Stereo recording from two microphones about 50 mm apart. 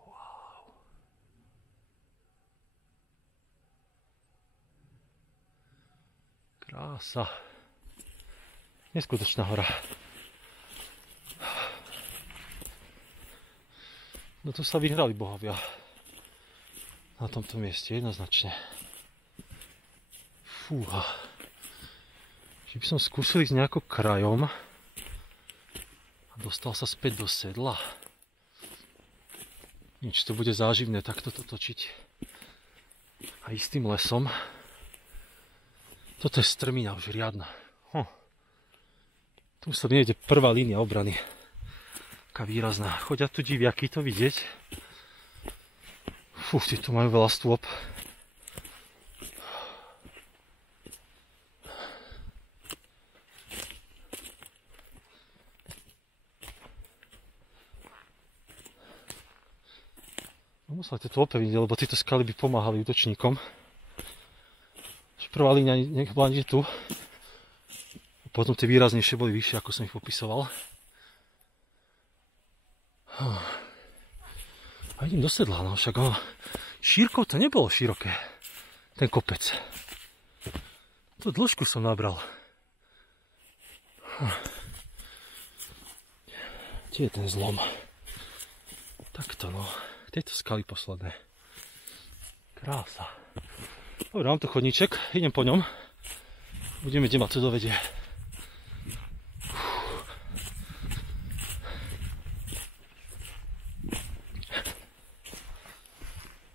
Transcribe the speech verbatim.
Wow. Krása. Neskutočná hora. No tu sa vyhrali bohovia. Na tomto mieste jednoznačne. Fúha. Že by som skúsil ísť nejako krajom a dostal sa späť do sedla. Nič, to bude záživné takto to točiť. A ísť tým lesom. Toto je strmina už riadna. Hm. Tu sa nejde prvá línia obrany. Taká výrazná. Chodia tu diviaky, to vidieť. Fú, tí tu majú veľa stôp. Musel tieto opevniť, lebo tieto skaly by pomáhali útočníkom. Prvá línia bola niekde tu. Potom tie výraznejšie boli vyššie, ako som ich popisoval. A idem do sedla, no však ho... Šírkou to nebolo široké, ten kopec. To dĺžku som nabral. Kde je ten zlom? Takto, no. Tieto skaly posledné. Krása. Dobre, mám tu chodníček, idem po ňom. Budeme kde ma to dovedie.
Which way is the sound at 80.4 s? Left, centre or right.
Right.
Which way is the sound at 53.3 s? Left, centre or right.
Right.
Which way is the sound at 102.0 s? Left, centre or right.
Right.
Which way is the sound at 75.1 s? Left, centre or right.
Left.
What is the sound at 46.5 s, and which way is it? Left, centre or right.
Speech, left.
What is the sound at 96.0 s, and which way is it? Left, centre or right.
Zipper, right.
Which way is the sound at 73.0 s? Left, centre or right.
Left.